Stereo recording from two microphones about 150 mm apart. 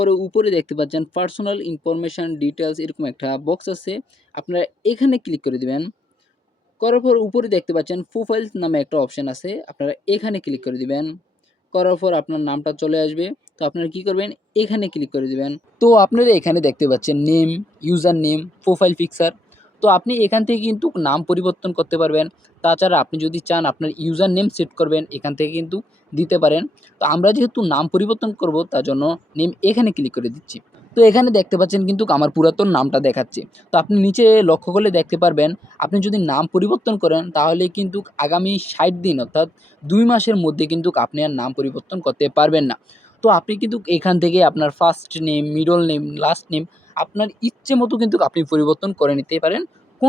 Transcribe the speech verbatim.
পরে উপরে দেখতে পাচ্ছেন পার্সোনাল ইনফরমেশান ডিটেলস এরকম একটা বক্স আছে, আপনারা এখানে ক্লিক করে দিবেন। করার পর উপরে দেখতে পাচ্ছেন প্রোফাইল নামে একটা অপশান আছে, আপনারা এখানে ক্লিক করে দিবেন। করার পর আপনার নামটা চলে আসবে, তো আপনারা কি করবেন এখানে ক্লিক করে দিবেন। তো আপনারা এখানে দেখতে পাচ্ছেন name, user name, profile picture. তো আপনি এখান থেকে কিন্তু নাম পরিবর্তন করতে পারবেন। তাছাড়া আপনি যদি চান আপনার ইউজার নেম সেট করবেন, এখান থেকে কিন্তু দিতে পারেন। তো আমরা যেহেতু নাম পরিবর্তন করব তার জন্য নেম এখানে ক্লিক করে দিচ্ছি। তো এখানে দেখতে পাচ্ছেন কিন্তু আমার পুরাতন নামটা দেখাচ্ছে। তো আপনি নিচে লক্ষ্য করলে দেখতে পারবেন আপনি যদি নাম পরিবর্তন করেন তাহলে কিন্তু আগামী ষাট দিন অর্থাৎ দুই মাসের মধ্যে কিন্তু আপনি আর নাম পরিবর্তন করতে পারবেন না। তো আপনি কিন্তু এখান থেকে আপনার first name, middle name, last name আপনার ইচ্ছে মতো কিন্তু আপনি পরিবর্তন করে নিতে পারেন।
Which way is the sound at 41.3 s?
55° left (ahead or behind).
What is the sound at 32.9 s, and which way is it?
Speech, 45° left (ahead or behind).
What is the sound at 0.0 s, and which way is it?
Speech, 35° left (ahead or behind).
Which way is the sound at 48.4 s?
30° left (ahead or behind).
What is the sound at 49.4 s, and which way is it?
Speech, 10° left (ahead or behind).